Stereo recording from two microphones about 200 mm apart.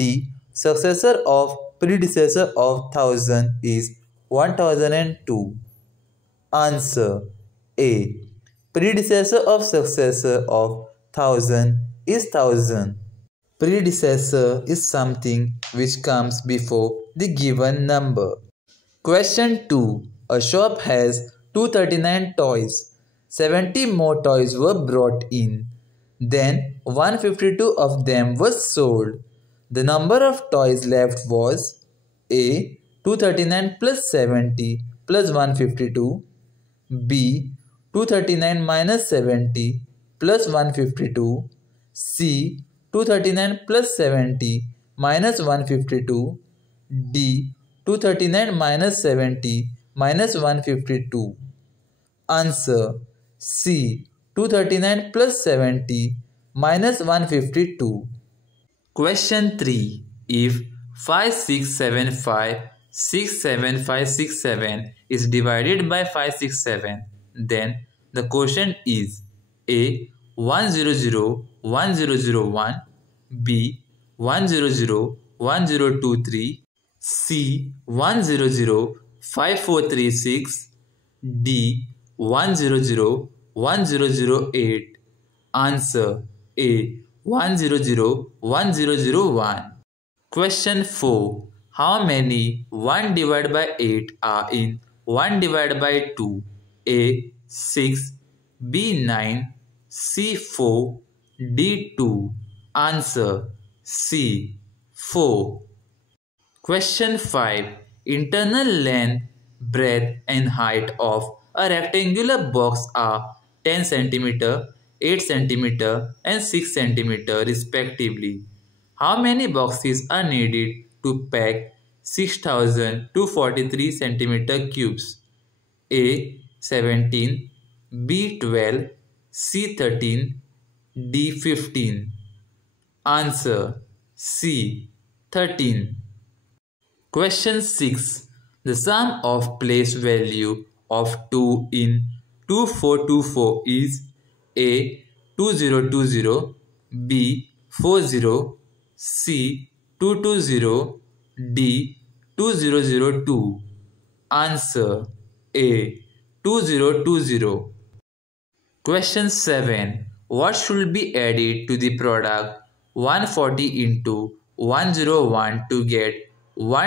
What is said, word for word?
The successor of predecessor of thousand is one thousand two. Answer A. Predecessor of successor of thousand is thousand. Predecessor is something which comes before the given number. Question two. A shop has two hundred thirty-nine toys. seventy more toys were brought in. Then one hundred fifty-two of them was sold. The number of toys left was A. two hundred thirty-nine plus seventy plus one hundred fifty-two, B. two hundred thirty-nine minus seventy plus one hundred fifty-two, C. two hundred thirty-nine plus seventy minus one hundred fifty-two, D. two hundred thirty-nine minus seventy minus one hundred fifty-two. Answer C. two hundred thirty-nine plus seventy minus one hundred fifty-two. Question three. If five six seven five six seven five six seven is divided by five six seven, then the quotient is A. one hundred one thousand one, B. one hundred one thousand twenty-three, C. one hundred five four three six, D. one hundred one thousand eight. Answer A. one hundred one thousand one. Question four. How many one divided by eight are in one divided by two? A. six, B. nine, C. four, D. two. Answer C. four. Question five. Internal length, breadth and height of a rectangular box are ten centimeters, eight centimeters and six centimeters respectively. How many boxes are needed to pack six thousand two hundred forty-three centimeter cubes? A. seventeen, B. twelve, C. thirteen, D. fifteen. Answer C. thirteen. Question six. The sum of place value of two in two four two four is A. two zero two zero, B. four zero, C. two two zero, D. two zero zero two. Answer A. two zero two zero. Question seven. What should be added to the product one hundred forty into one hundred one to get one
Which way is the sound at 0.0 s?
10° left (ahead or behind).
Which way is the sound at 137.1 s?
20° left (ahead or behind).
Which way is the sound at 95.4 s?
15° left (ahead or behind).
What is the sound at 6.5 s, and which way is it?
A man's voice, 10° left (ahead or behind).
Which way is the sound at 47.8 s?
10° left (ahead or behind).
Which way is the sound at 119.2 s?
10° left (ahead or behind).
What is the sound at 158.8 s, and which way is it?
Speech, 20° left (ahead or behind).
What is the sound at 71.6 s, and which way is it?
Speech, 15° left (ahead or behind).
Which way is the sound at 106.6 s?
15° left (ahead or behind).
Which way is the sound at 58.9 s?
15° left (ahead or behind).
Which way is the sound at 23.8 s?
5° left (ahead or behind).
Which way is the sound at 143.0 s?
15° left (ahead or behind).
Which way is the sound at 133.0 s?
15° left (ahead or behind).